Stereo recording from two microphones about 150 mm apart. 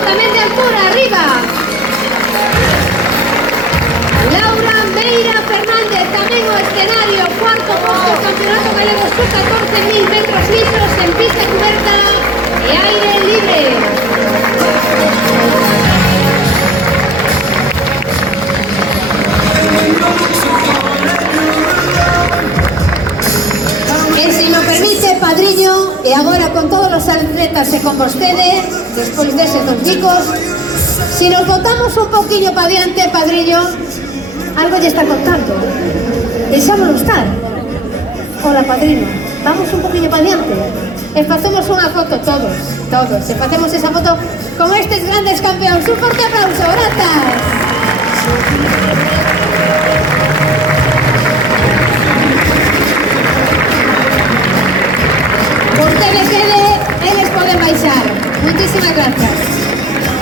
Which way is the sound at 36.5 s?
20° left (ahead or behind).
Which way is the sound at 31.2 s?
25° left (ahead or behind).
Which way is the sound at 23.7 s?
25° left (ahead or behind).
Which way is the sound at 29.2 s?
25° left (ahead or behind).